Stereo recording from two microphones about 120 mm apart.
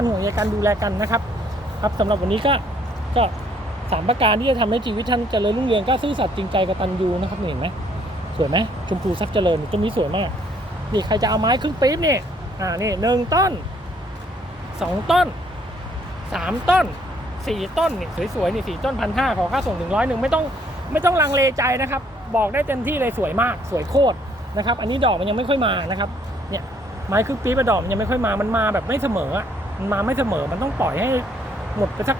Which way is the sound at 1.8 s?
40° right (ahead or behind).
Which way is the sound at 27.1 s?
20° right (ahead or behind).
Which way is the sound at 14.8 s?
Centre (ahead or behind).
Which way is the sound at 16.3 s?
5° right (ahead or behind).